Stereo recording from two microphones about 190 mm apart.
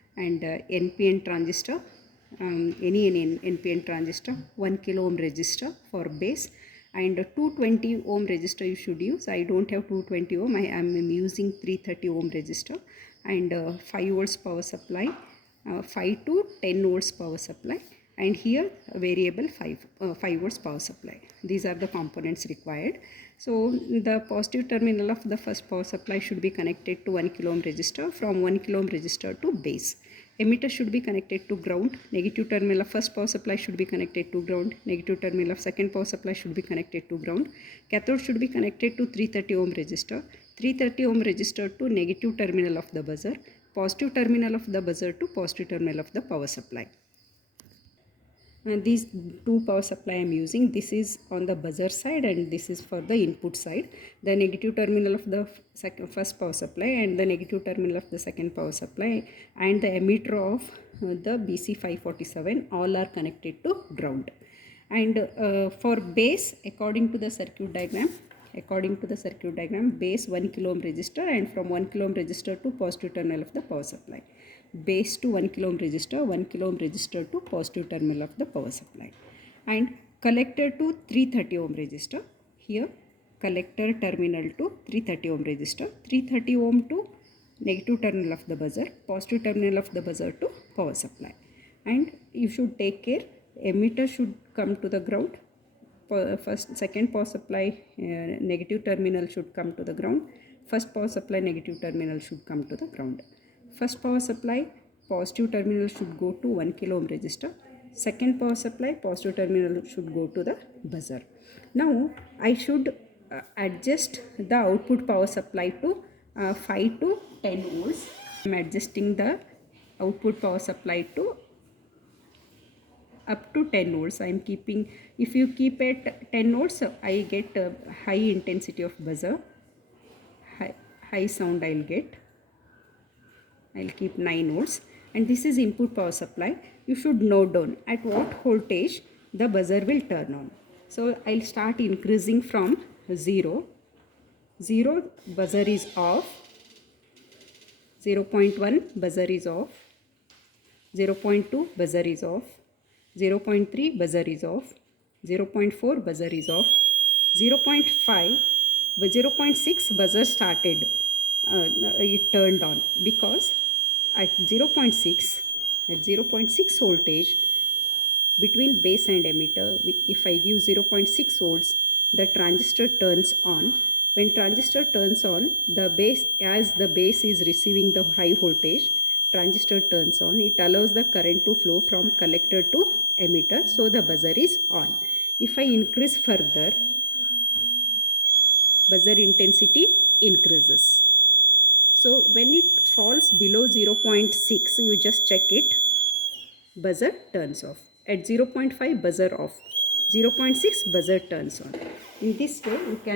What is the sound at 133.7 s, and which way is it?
A woman's voice, 60° left (ahead or behind).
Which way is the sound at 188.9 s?
60° left (ahead or behind).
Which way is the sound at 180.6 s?
55° left (ahead or behind).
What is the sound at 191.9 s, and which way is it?
Speech, 60° left (ahead or behind).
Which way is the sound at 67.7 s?
45° left (ahead or behind).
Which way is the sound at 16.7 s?
35° left (ahead or behind).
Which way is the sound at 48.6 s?
45° left (ahead or behind).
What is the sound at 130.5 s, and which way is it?
Speech, 55° left (ahead or behind).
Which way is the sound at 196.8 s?
60° left (ahead or behind).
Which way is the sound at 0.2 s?
50° left (ahead or behind).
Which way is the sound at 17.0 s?
50° left (ahead or behind).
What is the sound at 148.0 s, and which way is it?
A woman's voice, 65° left (ahead or behind).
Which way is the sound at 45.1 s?
45° left (ahead or behind).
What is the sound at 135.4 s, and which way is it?
A woman's voice, 55° left (ahead or behind).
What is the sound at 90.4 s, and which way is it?
Speech, 50° left (ahead or behind).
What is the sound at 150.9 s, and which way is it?
A woman's voice, 60° left (ahead or behind).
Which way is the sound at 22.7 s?
50° left (ahead or behind).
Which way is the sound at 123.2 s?
55° left (ahead or behind).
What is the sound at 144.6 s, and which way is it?
A woman's voice, 65° left (ahead or behind).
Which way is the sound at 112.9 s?
60° left (ahead or behind).